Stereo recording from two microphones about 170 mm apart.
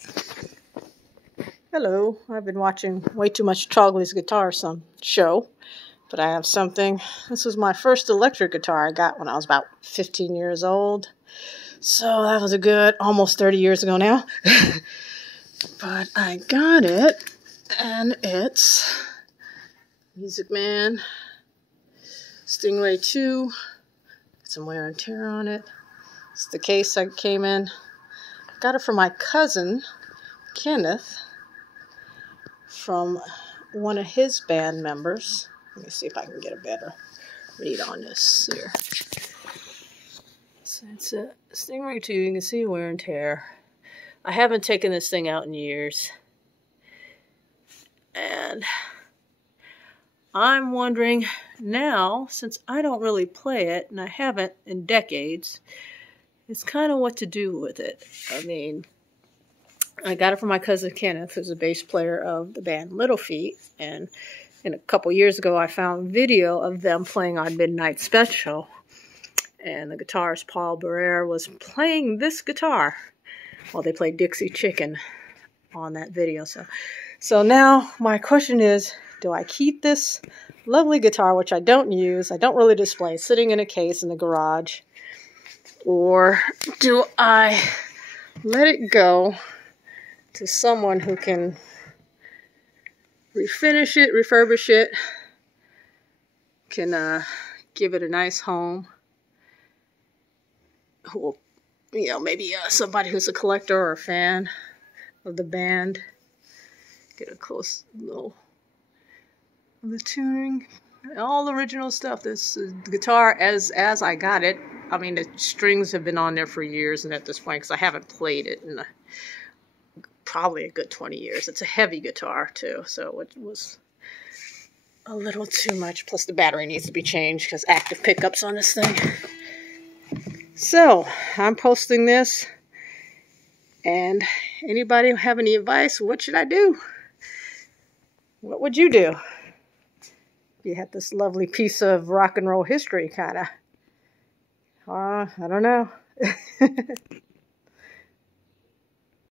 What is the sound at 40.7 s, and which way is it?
Speech, 5° right (ahead or behind).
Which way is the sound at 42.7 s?
5° right (ahead or behind).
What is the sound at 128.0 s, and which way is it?
Speech, 10° right (ahead or behind).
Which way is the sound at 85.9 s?
Centre (ahead or behind).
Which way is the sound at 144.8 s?
5° right (ahead or behind).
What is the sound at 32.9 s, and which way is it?
Speech, 10° right (ahead or behind).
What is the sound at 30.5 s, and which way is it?
Speech, 30° right (ahead or behind).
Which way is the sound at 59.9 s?
Centre (ahead or behind).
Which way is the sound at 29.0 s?
25° right (ahead or behind).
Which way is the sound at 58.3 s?
Centre (ahead or behind).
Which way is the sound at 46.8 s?
10° right (ahead or behind).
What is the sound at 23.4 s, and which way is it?
Speech, 5° left (ahead or behind).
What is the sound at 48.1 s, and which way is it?
Speech, 5° right (ahead or behind).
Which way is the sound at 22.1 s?
10° left (ahead or behind).